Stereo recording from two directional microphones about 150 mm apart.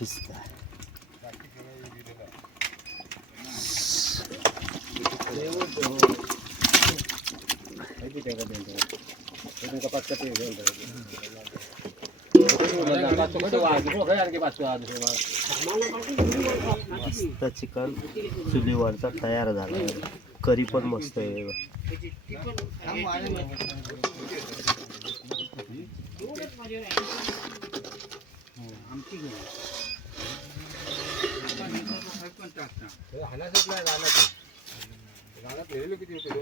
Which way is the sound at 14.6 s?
50° right (ahead or behind).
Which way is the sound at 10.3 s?
10° left (ahead or behind).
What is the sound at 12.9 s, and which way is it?
Speech, 40° right (ahead or behind).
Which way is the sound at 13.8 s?
60° right (ahead or behind).